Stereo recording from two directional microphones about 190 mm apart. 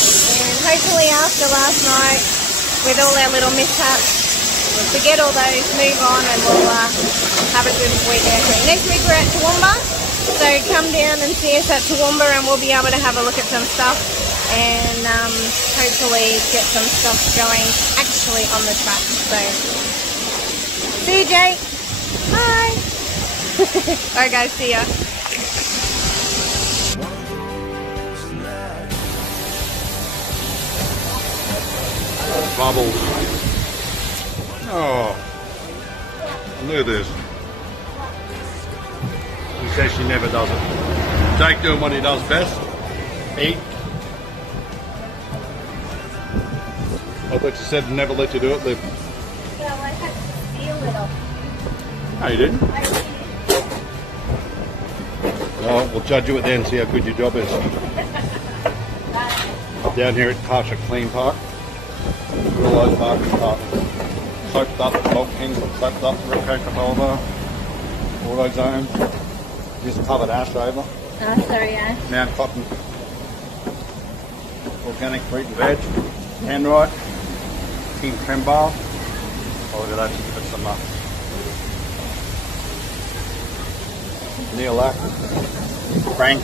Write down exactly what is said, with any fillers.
And hopefully after last night, with all our little mishaps, we'll forget all those, move on, and we'll uh, have a good week out here. Next week we're at Toowoomba, so come down and see us at Toowoomba and we'll be able to have a look at some stuff and um, hopefully get some stuff going actually on the track. So, see you, Jake. Bye. Alright guys, see ya. Bubbles. Oh, look at this. He says she never does it. Jake doing what he does best. Eat. I thought you said never let you do it, Liv. No, I had to steal it off. No, you didn't. I did. Well, we'll judge you at the end and see how good your job is. Down here at Carter Clean Park. Realised parking department. Soaped up Salt Kings, soaped up Rico Capalva, AutoZone. Just covered ash over. Oh, sorry, ash. Mount Cotton. Organic fruit and veg. Handwrite. King Creme Bar. Oh, look at that, just give it some nuts. Neil Lack. Frank.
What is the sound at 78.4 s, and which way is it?
Speech, 10° left (ahead or behind).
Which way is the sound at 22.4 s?
10° left (ahead or behind).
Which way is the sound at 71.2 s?
50° left (ahead or behind).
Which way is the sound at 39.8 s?
Centre (ahead or behind).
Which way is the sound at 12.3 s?
Centre (ahead or behind).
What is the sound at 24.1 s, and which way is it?
A man's voice, 5° left (ahead or behind).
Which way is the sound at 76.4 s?
Centre (ahead or behind).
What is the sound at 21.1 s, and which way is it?
Speech, 10° left (ahead or behind).